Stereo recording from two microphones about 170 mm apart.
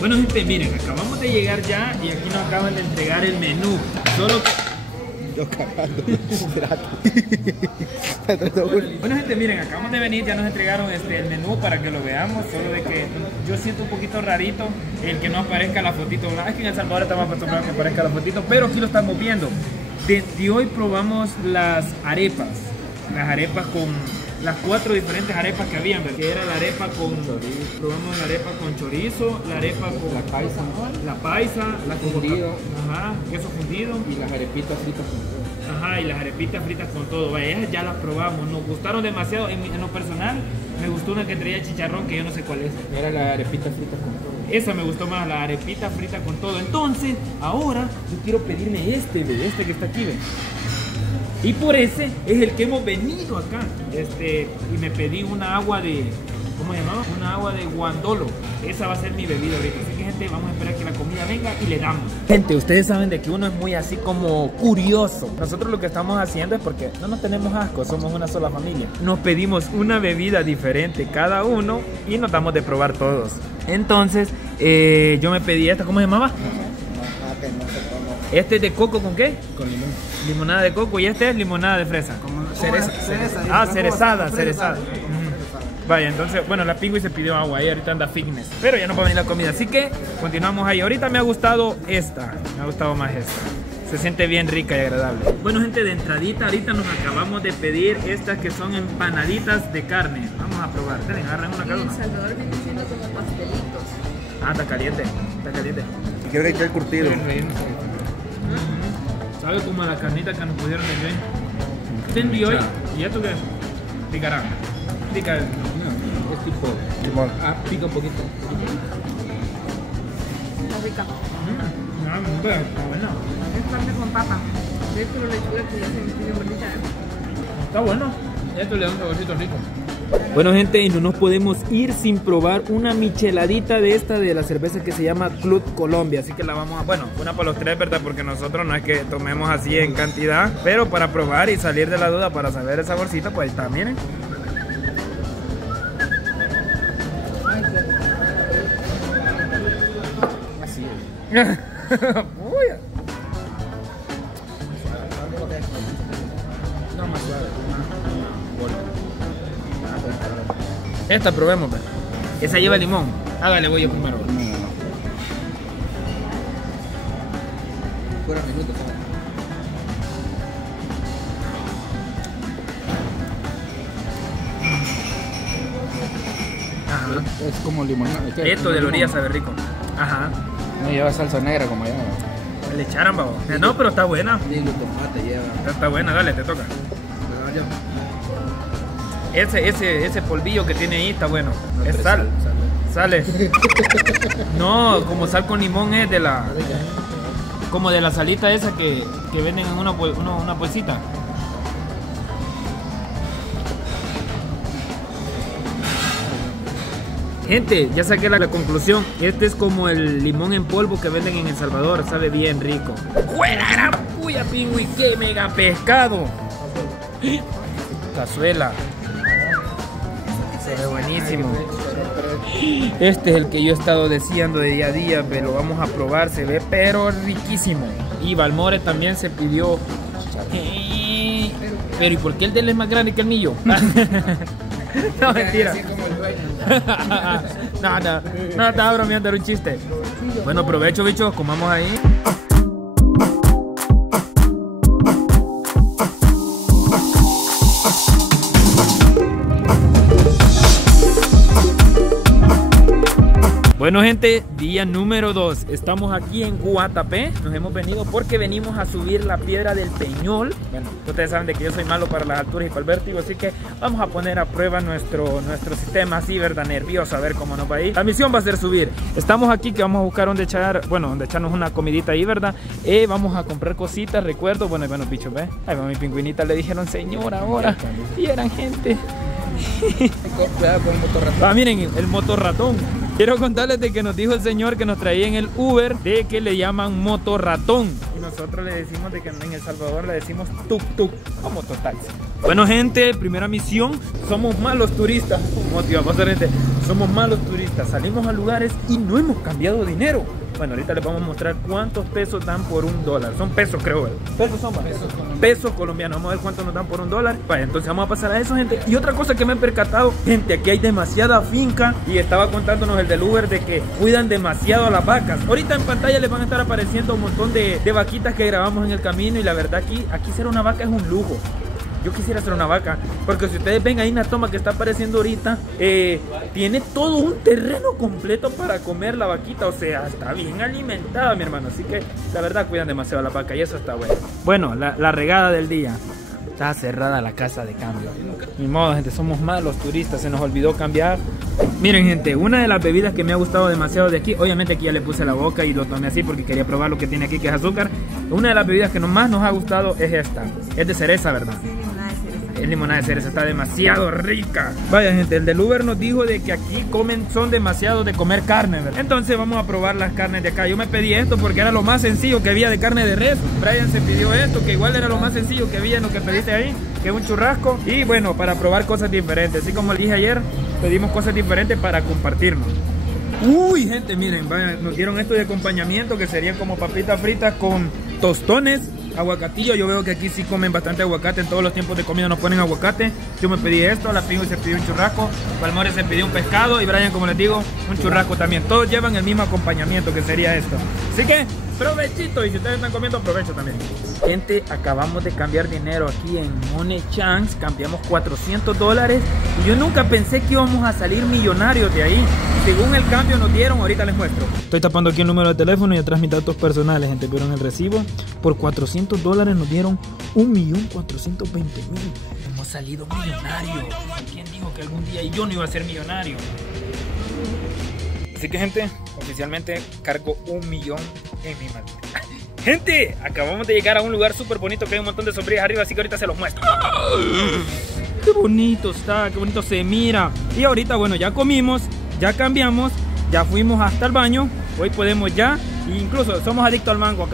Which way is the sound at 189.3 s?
5° left (ahead or behind).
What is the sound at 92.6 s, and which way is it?
Speech, centre (ahead or behind).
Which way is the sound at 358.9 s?
10° right (ahead or behind).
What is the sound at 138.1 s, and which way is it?
Speech, 10° left (ahead or behind).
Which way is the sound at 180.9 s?
5° left (ahead or behind).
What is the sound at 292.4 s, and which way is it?
Speech, 5° right (ahead or behind).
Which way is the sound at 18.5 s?
25° right (ahead or behind).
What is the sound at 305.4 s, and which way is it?
Speech, 5° right (ahead or behind).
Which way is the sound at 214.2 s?
20° right (ahead or behind).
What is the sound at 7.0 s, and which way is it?
A man's voice, 15° right (ahead or behind).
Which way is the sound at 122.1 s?
20° left (ahead or behind).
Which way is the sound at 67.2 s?
20° right (ahead or behind).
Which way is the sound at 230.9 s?
35° right (ahead or behind).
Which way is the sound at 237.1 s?
30° right (ahead or behind).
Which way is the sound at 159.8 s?
Centre (ahead or behind).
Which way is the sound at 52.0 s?
10° right (ahead or behind).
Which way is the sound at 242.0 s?
Centre (ahead or behind).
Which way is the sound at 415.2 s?
Centre (ahead or behind).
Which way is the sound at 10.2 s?
15° right (ahead or behind).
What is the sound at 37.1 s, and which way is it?
Speech, 5° right (ahead or behind).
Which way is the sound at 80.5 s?
5° right (ahead or behind).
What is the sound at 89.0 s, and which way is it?
Speech, 20° right (ahead or behind).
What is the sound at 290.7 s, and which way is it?
Speech, 15° right (ahead or behind).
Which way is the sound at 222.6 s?
30° right (ahead or behind).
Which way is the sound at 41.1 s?
5° right (ahead or behind).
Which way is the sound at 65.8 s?
20° right (ahead or behind).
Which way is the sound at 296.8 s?
20° right (ahead or behind).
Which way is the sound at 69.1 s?
15° right (ahead or behind).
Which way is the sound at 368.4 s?
15° right (ahead or behind).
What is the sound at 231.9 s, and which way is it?
Speech, 30° right (ahead or behind).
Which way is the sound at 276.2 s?
5° right (ahead or behind).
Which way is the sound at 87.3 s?
25° right (ahead or behind).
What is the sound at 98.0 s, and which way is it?
Speech, centre (ahead or behind).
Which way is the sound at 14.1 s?
15° right (ahead or behind).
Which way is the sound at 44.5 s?
5° right (ahead or behind).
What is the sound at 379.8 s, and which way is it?
Speech, 15° right (ahead or behind).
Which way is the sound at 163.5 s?
65° left (ahead or behind).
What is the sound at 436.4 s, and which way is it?
Speech, 15° right (ahead or behind).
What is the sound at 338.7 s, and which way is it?
Speech, 5° right (ahead or behind).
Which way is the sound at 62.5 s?
20° right (ahead or behind).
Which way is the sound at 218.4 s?
25° right (ahead or behind).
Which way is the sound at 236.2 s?
30° right (ahead or behind).